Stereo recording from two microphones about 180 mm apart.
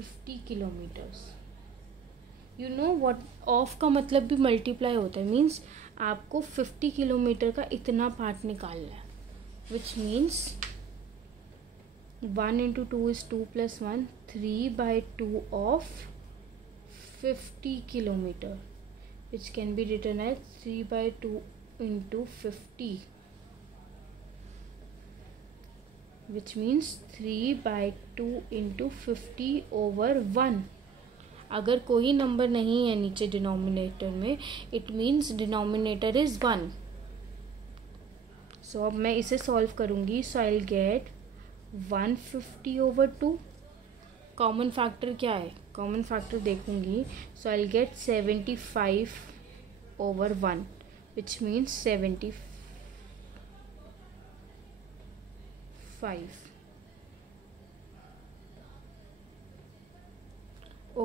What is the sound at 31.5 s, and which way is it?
A woman's voice, 25° right (ahead or behind).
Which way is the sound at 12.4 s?
55° right (ahead or behind).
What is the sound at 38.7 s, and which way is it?
A woman's voice, 50° right (ahead or behind).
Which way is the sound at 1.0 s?
55° right (ahead or behind).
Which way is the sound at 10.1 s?
35° right (ahead or behind).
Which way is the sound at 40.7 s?
50° right (ahead or behind).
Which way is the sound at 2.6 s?
60° right (ahead or behind).